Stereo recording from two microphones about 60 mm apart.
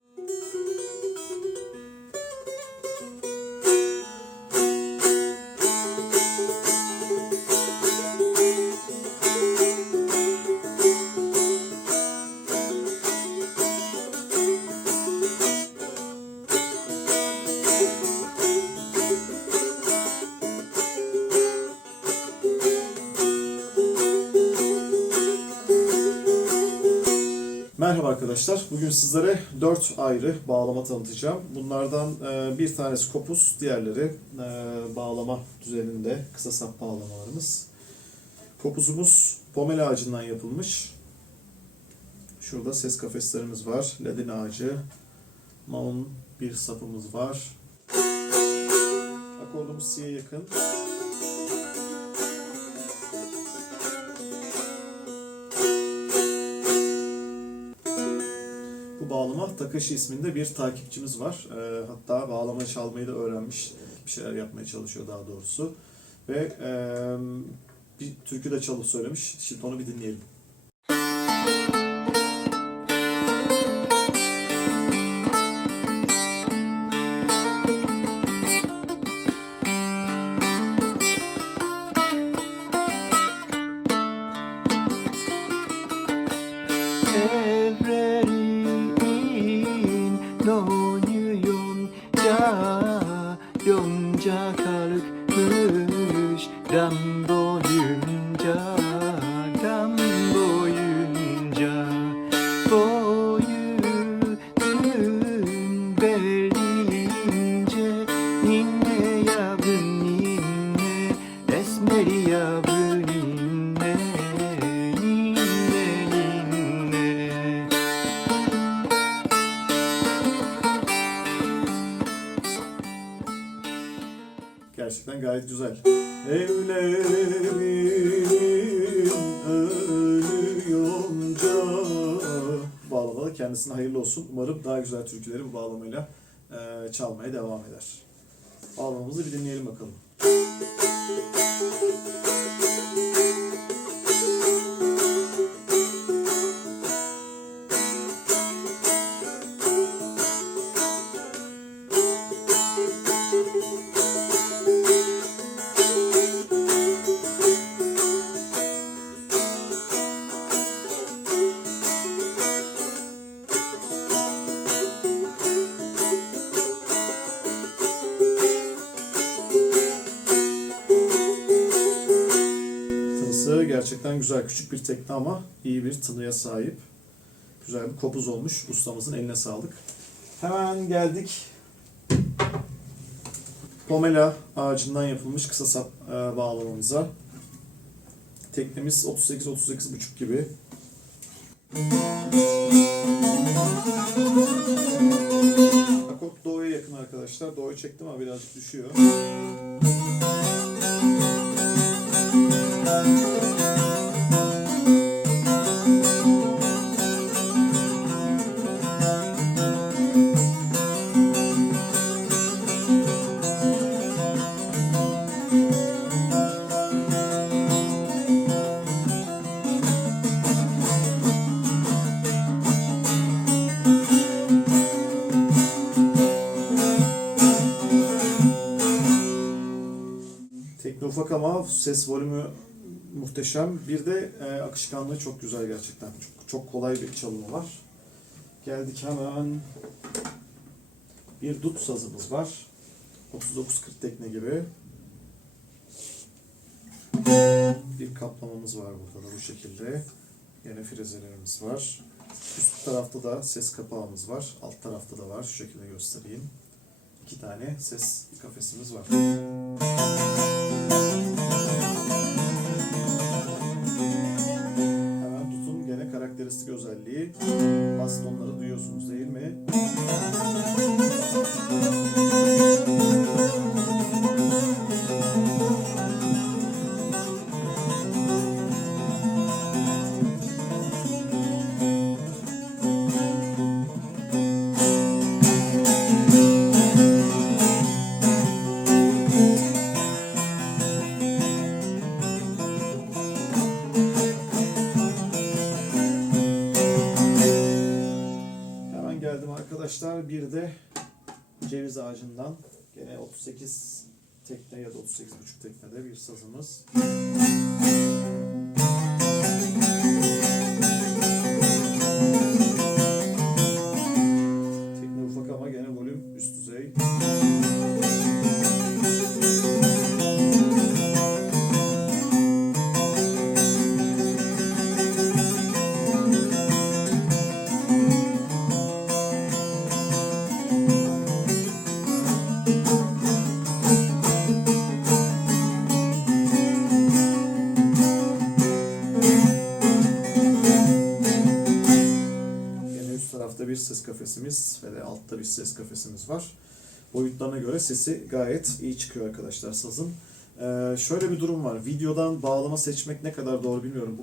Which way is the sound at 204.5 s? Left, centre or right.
Centre.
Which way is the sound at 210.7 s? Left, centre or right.
Centre.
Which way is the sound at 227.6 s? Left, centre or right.
Centre.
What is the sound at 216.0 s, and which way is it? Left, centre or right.
Music, centre.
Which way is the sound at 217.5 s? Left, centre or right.
Centre.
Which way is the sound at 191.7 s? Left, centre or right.
Centre.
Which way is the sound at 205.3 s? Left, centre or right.
Centre.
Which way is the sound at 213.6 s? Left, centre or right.
Centre.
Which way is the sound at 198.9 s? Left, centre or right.
Centre.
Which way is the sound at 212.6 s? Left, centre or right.
Centre.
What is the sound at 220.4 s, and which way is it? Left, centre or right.
Music, left.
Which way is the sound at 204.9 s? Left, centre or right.
Centre.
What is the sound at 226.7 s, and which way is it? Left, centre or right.
Music, centre.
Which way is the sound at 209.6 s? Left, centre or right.
Centre.